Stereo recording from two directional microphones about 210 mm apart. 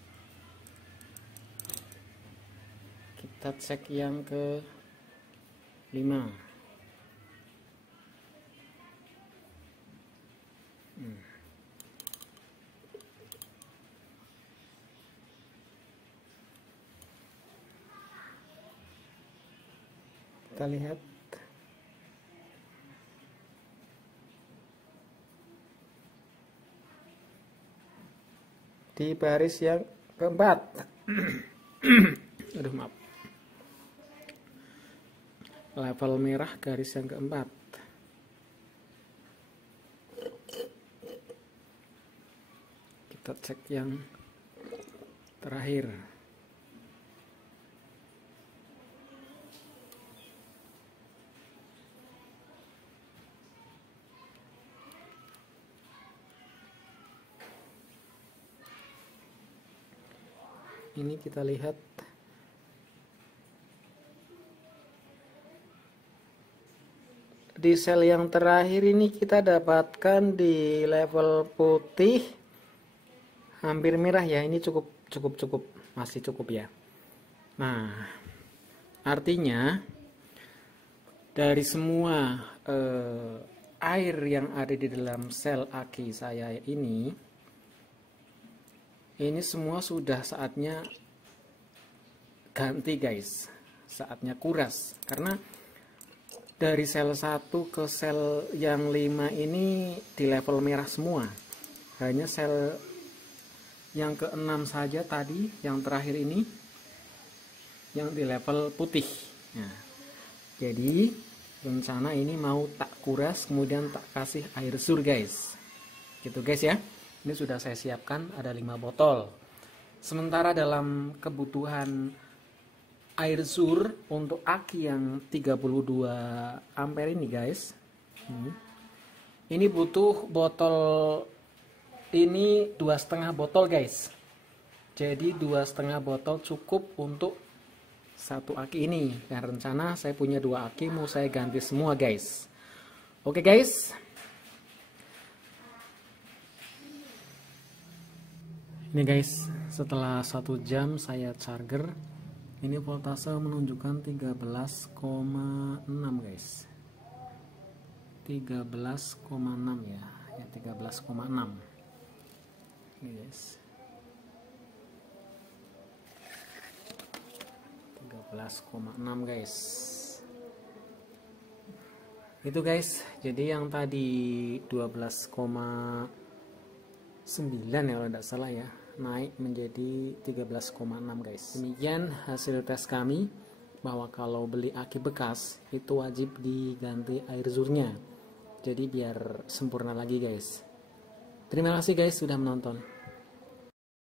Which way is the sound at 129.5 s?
Centre (ahead or behind).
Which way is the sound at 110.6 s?
10° left (ahead or behind).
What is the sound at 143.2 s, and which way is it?
Speech, 5° left (ahead or behind).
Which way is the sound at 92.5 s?
5° left (ahead or behind).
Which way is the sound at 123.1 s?
Centre (ahead or behind).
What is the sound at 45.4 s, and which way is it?
Speech, 10° left (ahead or behind).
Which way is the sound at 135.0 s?
10° right (ahead or behind).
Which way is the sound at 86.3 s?
Centre (ahead or behind).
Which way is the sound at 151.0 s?
5° right (ahead or behind).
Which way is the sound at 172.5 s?
10° left (ahead or behind).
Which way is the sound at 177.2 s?
15° left (ahead or behind).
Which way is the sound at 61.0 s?
Centre (ahead or behind).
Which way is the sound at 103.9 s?
10° left (ahead or behind).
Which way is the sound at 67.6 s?
Centre (ahead or behind).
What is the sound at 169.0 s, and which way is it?
A woman's voice, 15° left (ahead or behind).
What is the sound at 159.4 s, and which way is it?
Speech, 15° right (ahead or behind).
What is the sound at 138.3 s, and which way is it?
Speech, centre (ahead or behind).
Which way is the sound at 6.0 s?
5° left (ahead or behind).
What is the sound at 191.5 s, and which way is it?
Speech, 20° left (ahead or behind).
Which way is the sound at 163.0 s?
10° right (ahead or behind).